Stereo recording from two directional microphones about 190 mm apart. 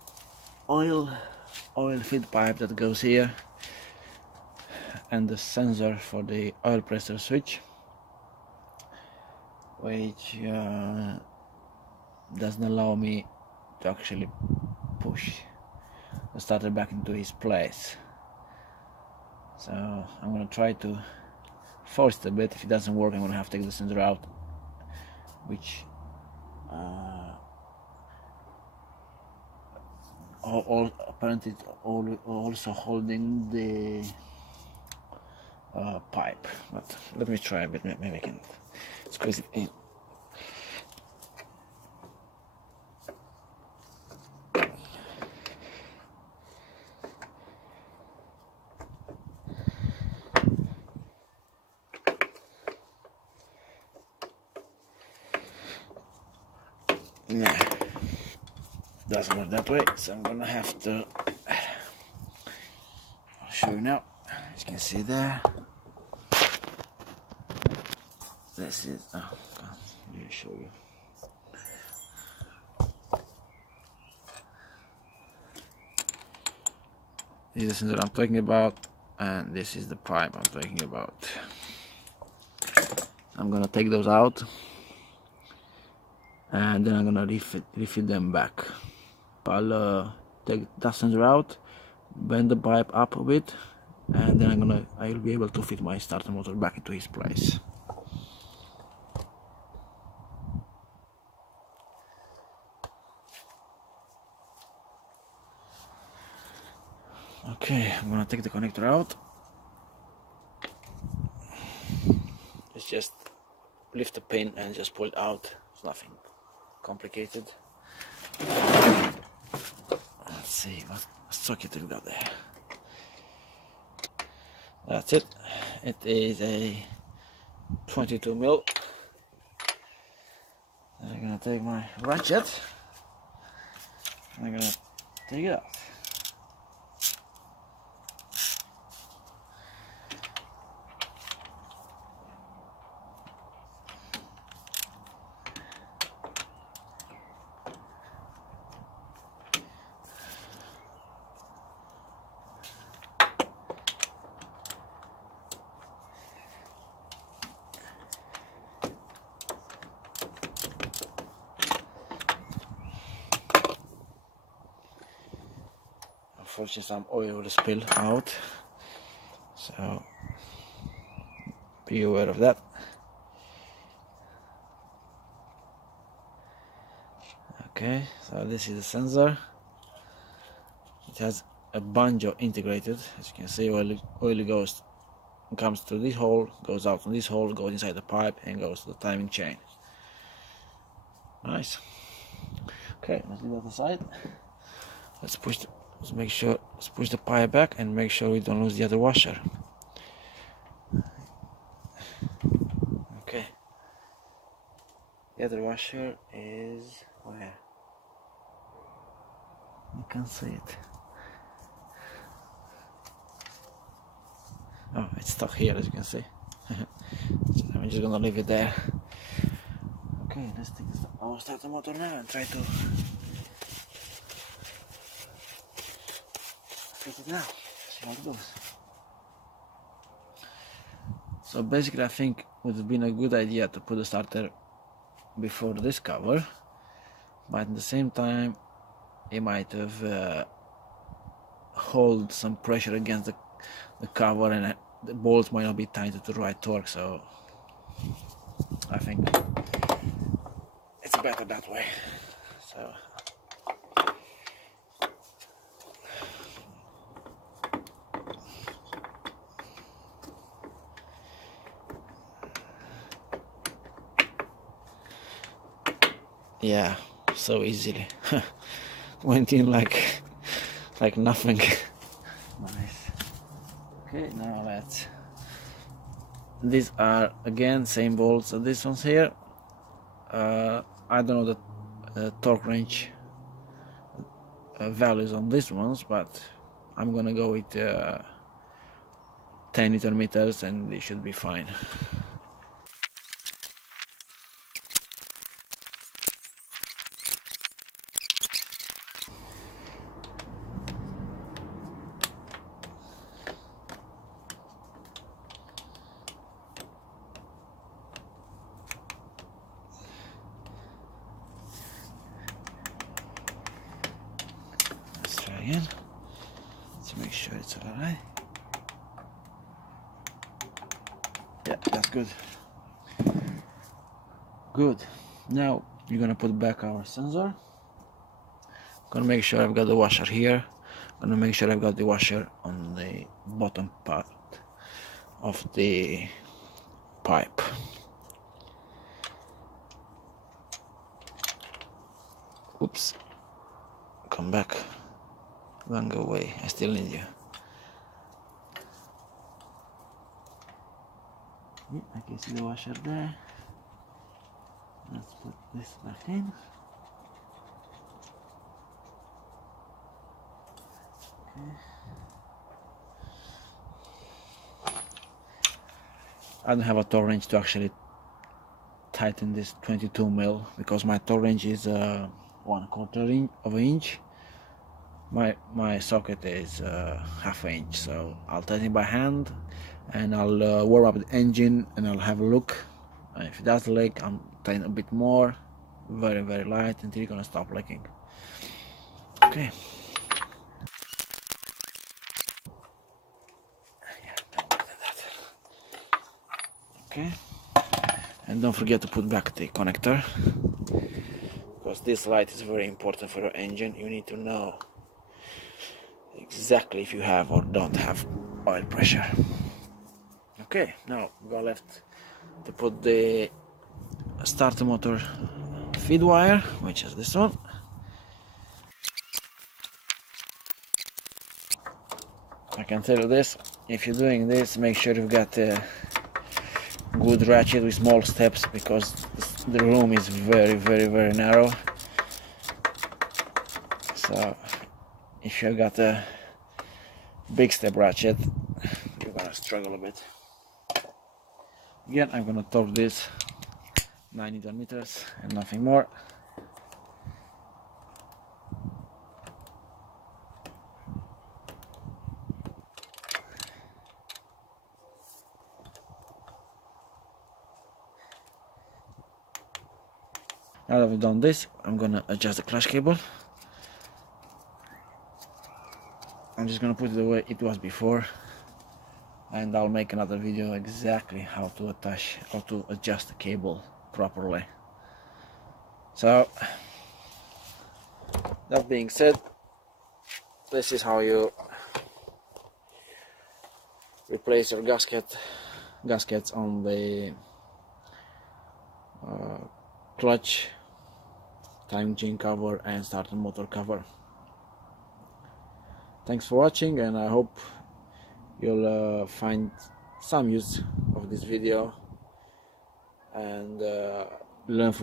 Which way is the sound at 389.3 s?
40° right (ahead or behind).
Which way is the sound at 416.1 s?
45° right (ahead or behind).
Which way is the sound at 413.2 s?
30° right (ahead or behind).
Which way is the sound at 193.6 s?
50° right (ahead or behind).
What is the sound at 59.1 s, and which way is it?
Speech, 45° right (ahead or behind).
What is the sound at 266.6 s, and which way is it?
Speech, 35° right (ahead or behind).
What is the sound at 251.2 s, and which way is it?
Speech, 50° right (ahead or behind).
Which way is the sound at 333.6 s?
50° right (ahead or behind).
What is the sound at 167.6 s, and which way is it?
Speech, 35° right (ahead or behind).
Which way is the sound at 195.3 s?
35° right (ahead or behind).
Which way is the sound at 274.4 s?
55° right (ahead or behind).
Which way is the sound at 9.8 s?
50° right (ahead or behind).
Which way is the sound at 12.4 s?
50° right (ahead or behind).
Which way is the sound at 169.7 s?
25° right (ahead or behind).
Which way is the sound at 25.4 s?
50° right (ahead or behind).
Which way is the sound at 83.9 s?
5° left (ahead or behind).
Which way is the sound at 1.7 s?
50° right (ahead or behind).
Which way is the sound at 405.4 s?
40° right (ahead or behind).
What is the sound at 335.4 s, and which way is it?
Speech, 40° right (ahead or behind).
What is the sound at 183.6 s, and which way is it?
Speech, 35° right (ahead or behind).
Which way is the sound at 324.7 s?
55° right (ahead or behind).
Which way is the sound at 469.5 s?
40° right (ahead or behind).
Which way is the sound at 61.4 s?
50° right (ahead or behind).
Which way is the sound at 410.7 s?
50° right (ahead or behind).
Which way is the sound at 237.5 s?
50° right (ahead or behind).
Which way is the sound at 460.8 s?
50° right (ahead or behind).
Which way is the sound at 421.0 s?
Centre (ahead or behind).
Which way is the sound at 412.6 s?
35° right (ahead or behind).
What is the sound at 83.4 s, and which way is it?
Speech, 15° right (ahead or behind).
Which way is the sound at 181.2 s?
35° right (ahead or behind).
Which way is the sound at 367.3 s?
50° right (ahead or behind).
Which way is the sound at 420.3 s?
Centre (ahead or behind).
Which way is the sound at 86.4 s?
25° left (ahead or behind).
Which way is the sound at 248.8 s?
50° right (ahead or behind).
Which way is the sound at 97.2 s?
25° right (ahead or behind).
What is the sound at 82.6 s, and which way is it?
Typing, 15° left (ahead or behind).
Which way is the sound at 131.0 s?
35° right (ahead or behind).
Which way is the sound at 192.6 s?
50° right (ahead or behind).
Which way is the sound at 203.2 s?
35° right (ahead or behind).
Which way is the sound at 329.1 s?
50° right (ahead or behind).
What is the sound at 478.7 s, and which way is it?
Speech, 45° right (ahead or behind).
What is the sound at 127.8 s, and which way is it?
Speech, 35° right (ahead or behind).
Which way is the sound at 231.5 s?
50° right (ahead or behind).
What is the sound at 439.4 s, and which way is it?
Speech, 50° right (ahead or behind).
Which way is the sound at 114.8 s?
35° right (ahead or behind).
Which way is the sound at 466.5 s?
50° right (ahead or behind).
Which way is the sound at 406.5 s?
45° right (ahead or behind).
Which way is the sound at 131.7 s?
10° right (ahead or behind).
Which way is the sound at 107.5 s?
30° right (ahead or behind).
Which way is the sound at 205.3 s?
50° right (ahead or behind).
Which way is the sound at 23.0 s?
50° right (ahead or behind).